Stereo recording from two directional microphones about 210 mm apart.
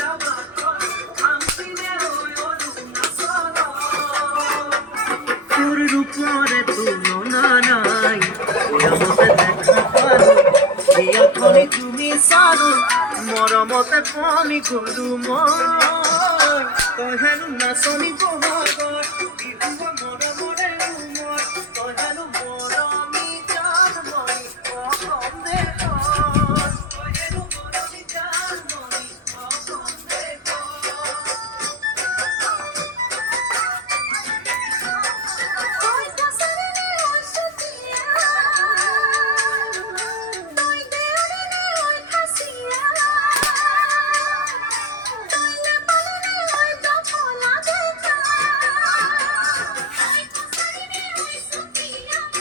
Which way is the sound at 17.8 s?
15° right (ahead or behind).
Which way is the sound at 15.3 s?
15° left (ahead or behind).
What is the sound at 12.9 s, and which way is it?
Music, centre (ahead or behind).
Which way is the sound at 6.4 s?
10° left (ahead or behind).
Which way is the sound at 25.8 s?
10° right (ahead or behind).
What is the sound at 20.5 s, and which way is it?
Music, 10° right (ahead or behind).